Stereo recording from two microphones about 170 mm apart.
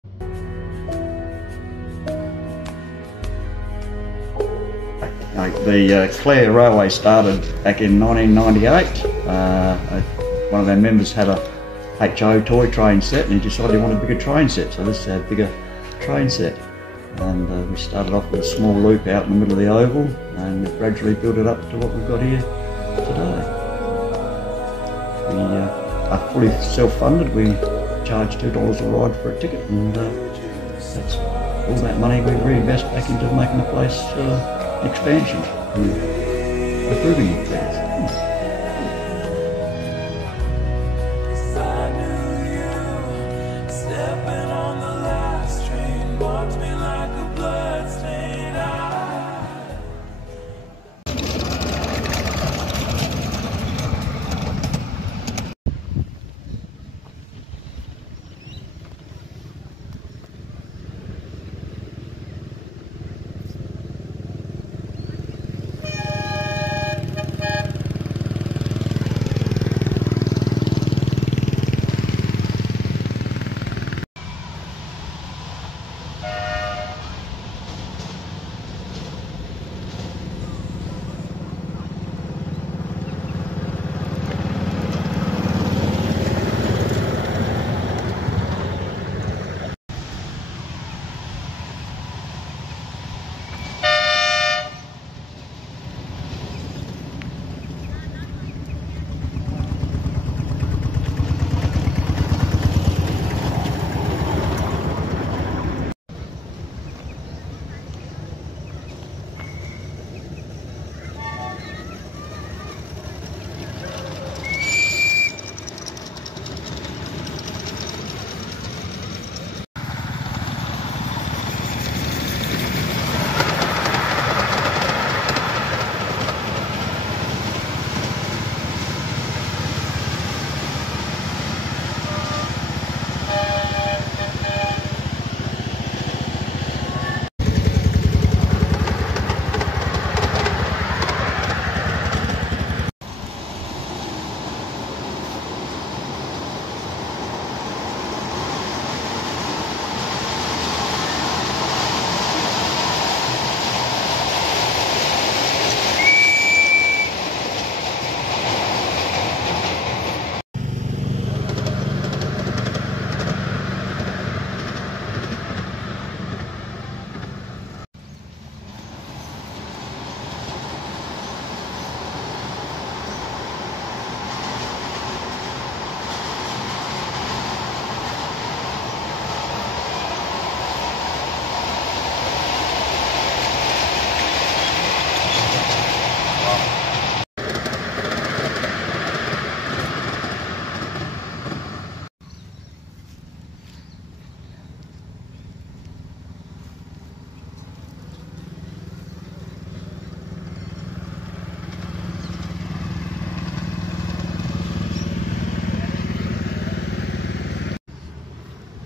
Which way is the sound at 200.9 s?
10° right (ahead or behind).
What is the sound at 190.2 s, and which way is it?
Train, 15° left (ahead or behind).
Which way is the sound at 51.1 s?
30° left (ahead or behind).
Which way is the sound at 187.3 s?
25° right (ahead or behind).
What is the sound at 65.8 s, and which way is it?
Music, 15° right (ahead or behind).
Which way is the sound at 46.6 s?
Centre (ahead or behind).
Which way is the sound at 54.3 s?
45° right (ahead or behind).